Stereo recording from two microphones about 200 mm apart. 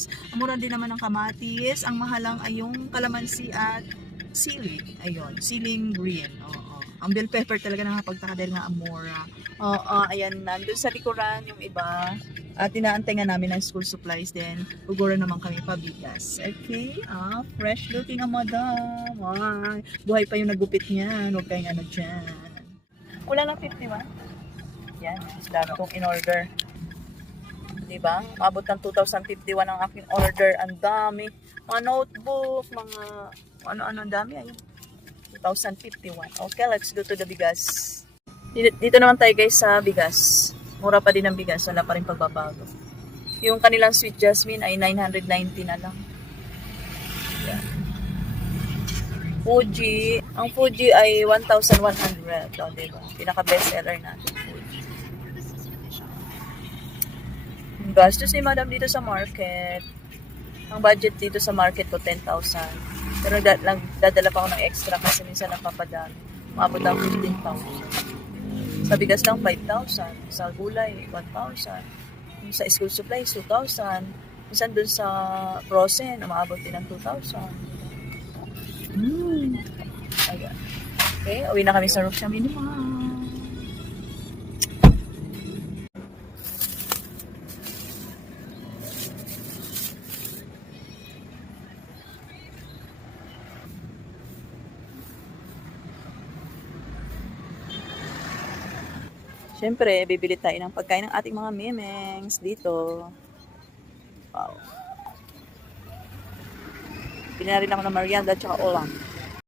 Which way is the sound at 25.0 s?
5° right (ahead or behind).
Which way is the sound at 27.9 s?
10° right (ahead or behind).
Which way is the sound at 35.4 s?
5° right (ahead or behind).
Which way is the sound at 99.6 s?
5° right (ahead or behind).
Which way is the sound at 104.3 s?
5° right (ahead or behind).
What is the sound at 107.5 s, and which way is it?
Speech, 10° right (ahead or behind).